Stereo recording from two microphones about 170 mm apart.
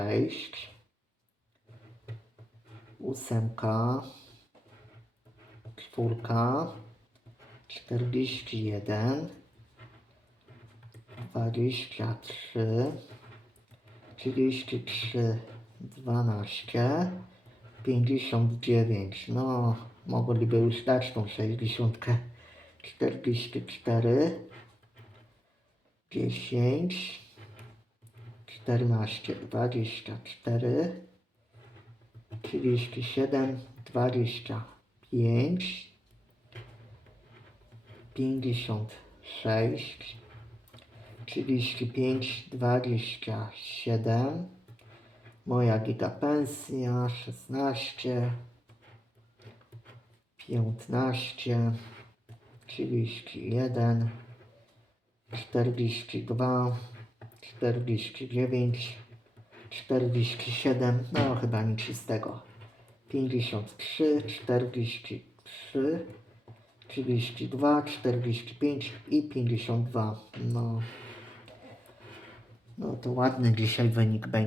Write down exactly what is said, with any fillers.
Sześć. Ósemka. Czwórka. Czterdzieści jeden. Dwadzieścia trzy. Trzydzieści trzy. Dwanaście. Pięćdziesiąt dziewięć. No, mogliby już dać tą sześćdziesiątkę. Czterdzieści cztery. Dziesięć. Czternaście. Dwadzieścia cztery. Trzydzieści siedem. Dwadzieścia pięć. Pięćdziesiąt sześć. Trzydzieści pięć. Dwadzieścia siedem. Moja gigapensja. Szesnaście. Piętnaście. Trzydzieści jeden. Czterdzieści dwa. Czterdzieści dziewięć. Czterdzieści siedem. No chyba nic z tego. Pięćdziesiąt trzy. Czterdzieści trzy. Trzydzieści dwa. Czterdzieści pięć i pięćdziesiąt dwa. No. No to ładny dzisiaj wynik będzie.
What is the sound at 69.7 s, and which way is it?
Speech, 20° left (ahead or behind).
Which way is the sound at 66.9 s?
10° left (ahead or behind).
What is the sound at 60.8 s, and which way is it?
Speech, 10° left (ahead or behind).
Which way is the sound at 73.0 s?
10° left (ahead or behind).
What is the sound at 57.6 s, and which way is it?
Speech, 5° left (ahead or behind).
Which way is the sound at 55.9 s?
10° left (ahead or behind).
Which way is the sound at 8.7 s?
10° left (ahead or behind).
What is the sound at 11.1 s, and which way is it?
Speech, 10° left (ahead or behind).